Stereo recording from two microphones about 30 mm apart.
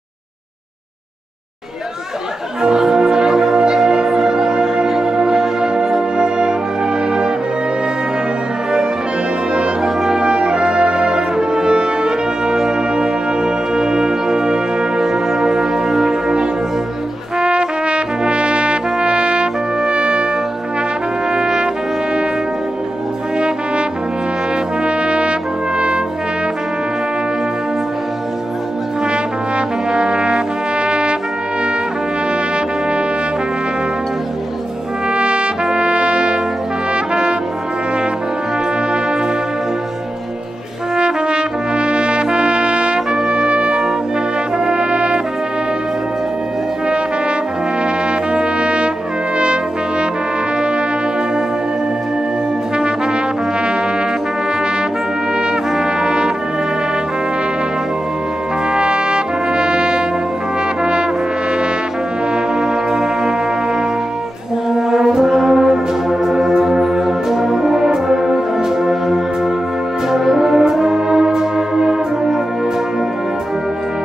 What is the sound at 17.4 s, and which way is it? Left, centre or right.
Trumpet, right.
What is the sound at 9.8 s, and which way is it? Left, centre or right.
Brass instrument, centre.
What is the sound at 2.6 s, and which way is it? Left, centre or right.
Music, right.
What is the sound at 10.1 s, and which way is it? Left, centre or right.
Brass instrument, right.